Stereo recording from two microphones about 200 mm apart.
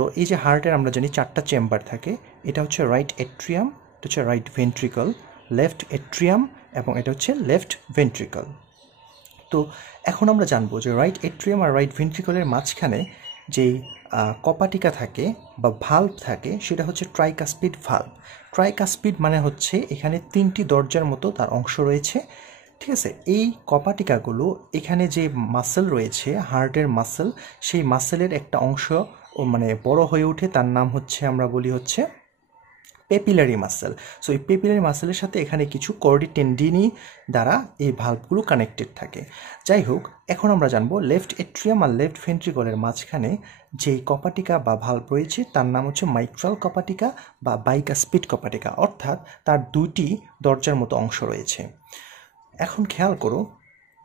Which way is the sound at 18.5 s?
50° right (ahead or behind).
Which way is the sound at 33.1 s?
50° right (ahead or behind).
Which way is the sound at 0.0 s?
50° right (ahead or behind).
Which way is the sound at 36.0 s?
50° right (ahead or behind).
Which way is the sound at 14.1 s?
45° right (ahead or behind).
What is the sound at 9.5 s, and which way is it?
Speech, 45° right (ahead or behind).